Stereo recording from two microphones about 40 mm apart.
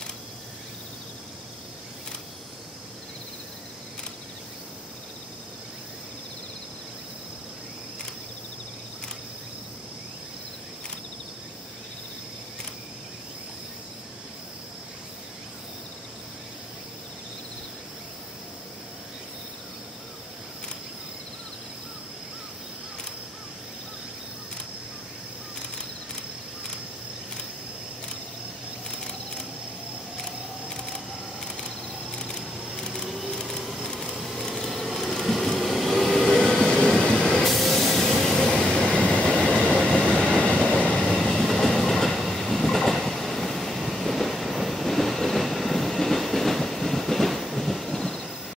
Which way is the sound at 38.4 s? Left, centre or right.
Centre.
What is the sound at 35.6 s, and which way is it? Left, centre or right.
Vehicle, centre.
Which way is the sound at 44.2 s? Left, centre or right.
Centre.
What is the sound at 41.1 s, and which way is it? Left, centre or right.
Train, centre.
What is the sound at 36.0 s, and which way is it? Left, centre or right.
Train, centre.